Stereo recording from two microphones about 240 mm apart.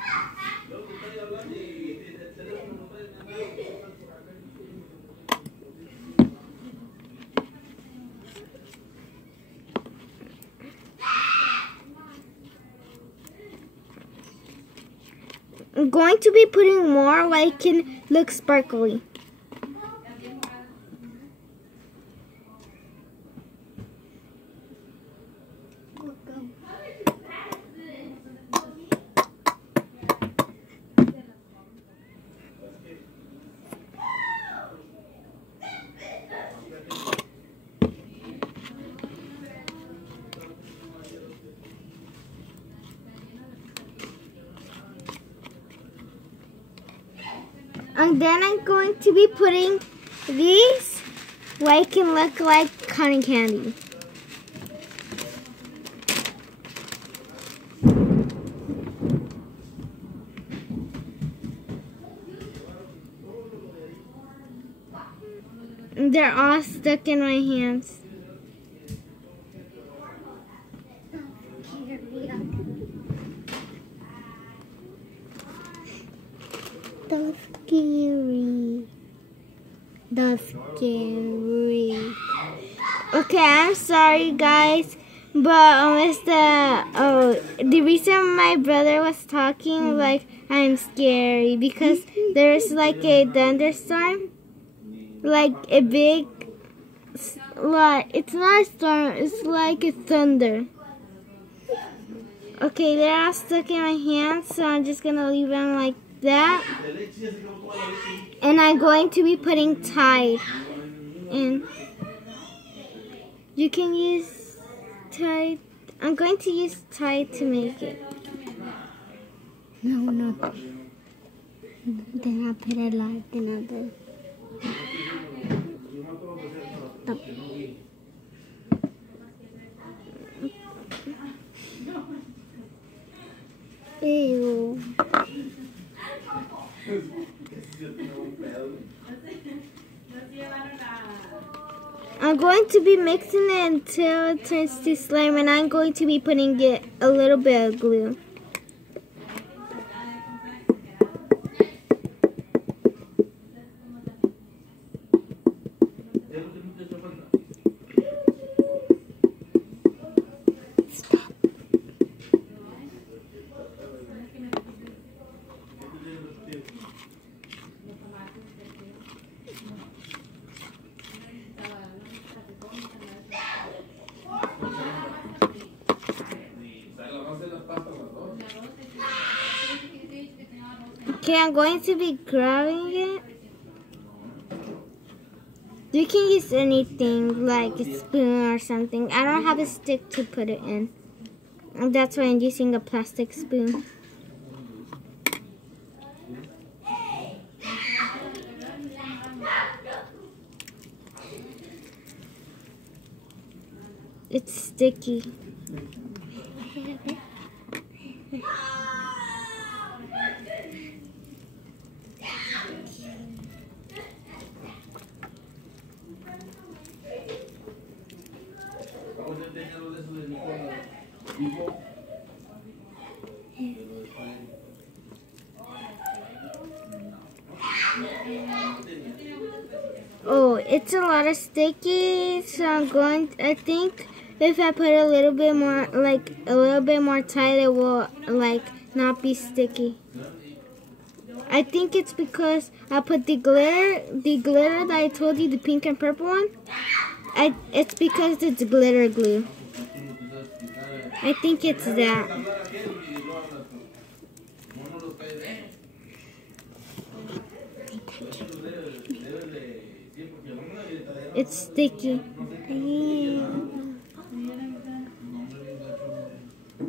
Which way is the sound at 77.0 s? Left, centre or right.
Right.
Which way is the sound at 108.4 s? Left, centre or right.
Centre.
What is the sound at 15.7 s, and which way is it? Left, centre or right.
A child's voice, centre.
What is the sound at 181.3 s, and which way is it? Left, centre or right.
A child's voice, centre.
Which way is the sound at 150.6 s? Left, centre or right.
Centre.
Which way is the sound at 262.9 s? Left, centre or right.
Right.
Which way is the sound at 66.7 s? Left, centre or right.
Centre.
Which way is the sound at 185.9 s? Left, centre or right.
Centre.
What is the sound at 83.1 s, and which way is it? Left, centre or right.
Speech, centre.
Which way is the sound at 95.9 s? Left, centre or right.
Centre.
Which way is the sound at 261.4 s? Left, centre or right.
Centre.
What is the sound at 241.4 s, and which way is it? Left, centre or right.
Speech, centre.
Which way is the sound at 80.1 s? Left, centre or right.
Right.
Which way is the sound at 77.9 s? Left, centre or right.
Right.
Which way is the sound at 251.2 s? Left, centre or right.
Centre.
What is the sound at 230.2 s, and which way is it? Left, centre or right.
Speech, centre.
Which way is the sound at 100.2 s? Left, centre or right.
Centre.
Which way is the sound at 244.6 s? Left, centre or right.
Centre.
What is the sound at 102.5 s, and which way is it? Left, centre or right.
Speech, centre.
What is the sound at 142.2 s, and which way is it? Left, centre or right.
Speech, centre.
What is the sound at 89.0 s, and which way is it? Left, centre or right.
Speech, centre.